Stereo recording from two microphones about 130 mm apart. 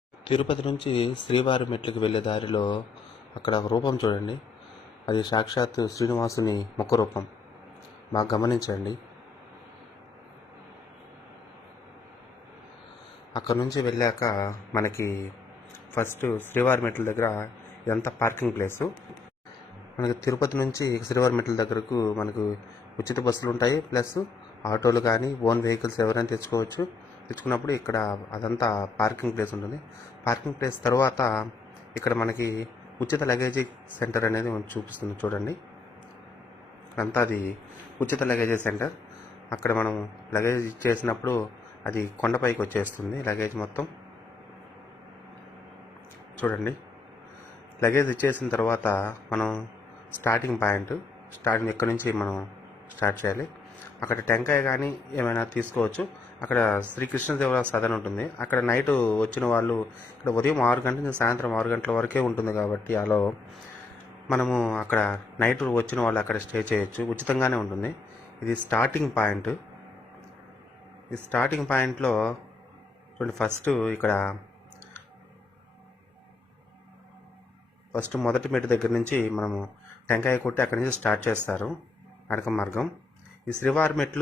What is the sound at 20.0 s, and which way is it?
A man's voice, 25° left (ahead or behind).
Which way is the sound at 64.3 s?
5° left (ahead or behind).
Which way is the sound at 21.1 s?
20° left (ahead or behind).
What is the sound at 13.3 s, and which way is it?
A man's voice, 30° left (ahead or behind).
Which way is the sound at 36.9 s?
20° left (ahead or behind).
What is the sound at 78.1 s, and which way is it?
Speech, 10° left (ahead or behind).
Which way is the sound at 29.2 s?
15° left (ahead or behind).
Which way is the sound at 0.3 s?
40° left (ahead or behind).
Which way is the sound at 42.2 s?
20° left (ahead or behind).